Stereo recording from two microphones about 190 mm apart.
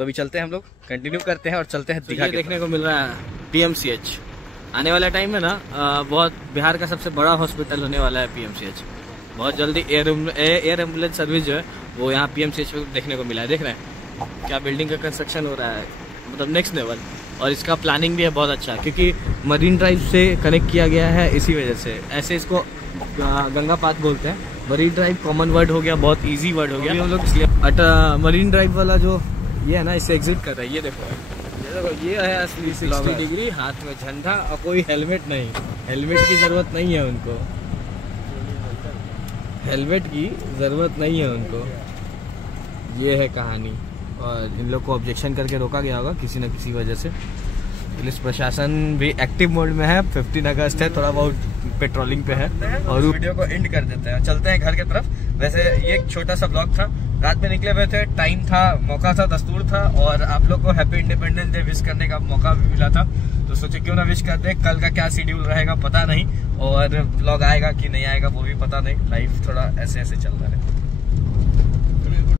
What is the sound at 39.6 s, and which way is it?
Speech, 35° right (ahead or behind).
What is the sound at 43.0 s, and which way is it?
Speech, 25° right (ahead or behind).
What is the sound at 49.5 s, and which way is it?
Speech, 15° left (ahead or behind).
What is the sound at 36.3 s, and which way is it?
Speech, 35° right (ahead or behind).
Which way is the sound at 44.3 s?
20° right (ahead or behind).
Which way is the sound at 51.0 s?
15° right (ahead or behind).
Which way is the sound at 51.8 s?
15° left (ahead or behind).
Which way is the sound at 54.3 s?
10° left (ahead or behind).